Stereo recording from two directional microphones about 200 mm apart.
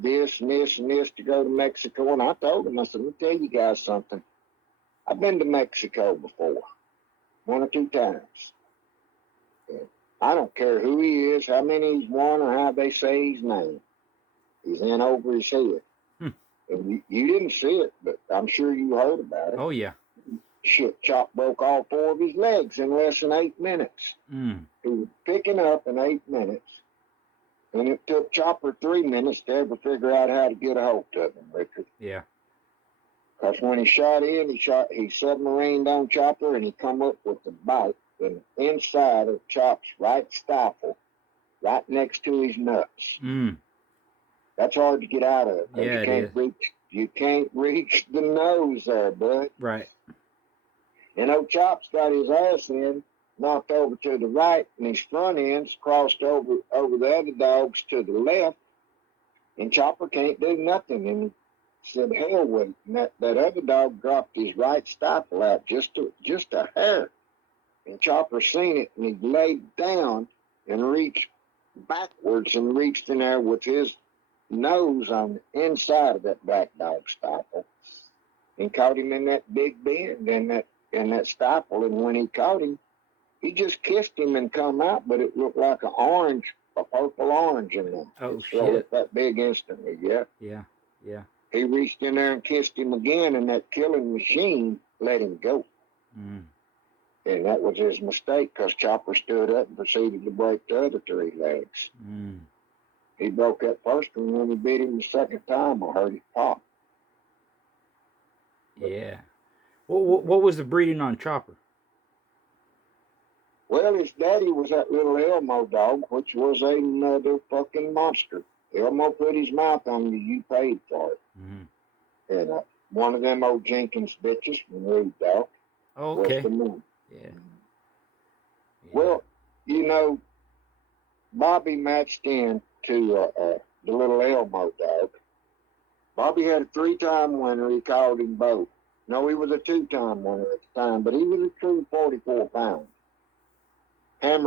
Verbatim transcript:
this and this and this to go to Mexico. And I told him, I said, let me tell you guys something. I've been to Mexico before, one or two times. I don't care who he is, how many he's won, or how they say his name. He's in over his head. Hmm. And you, you didn't see it, but I'm sure you heard about it. Oh, yeah. Shit, Chop broke all four of his legs in less than eight minutes. Mm. He was picking up in eight minutes. And it took Chopper three minutes to ever figure out how to get a hold of him, Richard. Yeah. Because when he shot in, he shot, he submarined on Chopper, and he come up with the bite and inside of Chop's right stifle, right next to his nuts. Mm. That's hard to get out of. Yeah, you can't it reach. You can't reach the nose there, bud. Right. And old Chop's got his ass in, knocked over to the right, and his front ends crossed over over the other dogs to the left, and Chopper can't do nothing. And he said, hell with it. And that, that other dog dropped his right stifle out just to, just a hair. And Chopper seen it, and he laid down and reached backwards and reached in there with his nose on the inside of that black dog stifle and caught him in that big bend in that in that stifle. And when he caught him, he just kissed him and come out, but it looked like an orange, a purple orange in there. Oh, shit. So it that big instantly, yeah. Yeah, yeah. He reached in there and kissed him again, and that killing machine let him go. Mm. And that was his mistake, because Chopper stood up and proceeded to break the other three legs. Mm. He broke that first one. When he beat him the second time, I heard it pop. But, yeah. What, what was the breeding on Chopper? Well, his daddy was that little Elmo dog, which was another fucking monster. Elmo put his mouth on you, you paid for it. Mm-hmm. And uh, one of them old Jenkins bitches from Rude Dog. Oh, okay. Was the moon. Yeah. yeah. Well, you know, Bobby matched in to uh, uh, the little Elmo dog. Bobby had a three-time winner. He called him both. No, he was a two-time winner at the time, but he was a true forty-four pound. Hammer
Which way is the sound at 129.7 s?
30° left (ahead or behind).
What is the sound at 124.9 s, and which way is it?
Speech, 25° left (ahead or behind).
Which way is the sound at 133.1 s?
30° left (ahead or behind).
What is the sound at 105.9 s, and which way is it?
Speech, 25° left (ahead or behind).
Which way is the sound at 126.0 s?
Centre (ahead or behind).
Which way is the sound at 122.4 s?
10° left (ahead or behind).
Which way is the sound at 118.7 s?
30° left (ahead or behind).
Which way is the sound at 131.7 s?
10° right (ahead or behind).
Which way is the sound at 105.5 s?
10° left (ahead or behind).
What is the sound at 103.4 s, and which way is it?
Speech, 25° left (ahead or behind).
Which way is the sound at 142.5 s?
10° left (ahead or behind).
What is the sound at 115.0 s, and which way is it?
Speech, 25° left (ahead or behind).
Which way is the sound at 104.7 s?
10° right (ahead or behind).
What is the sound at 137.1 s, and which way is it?
Speech, 10° left (ahead or behind).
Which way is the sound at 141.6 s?
25° left (ahead or behind).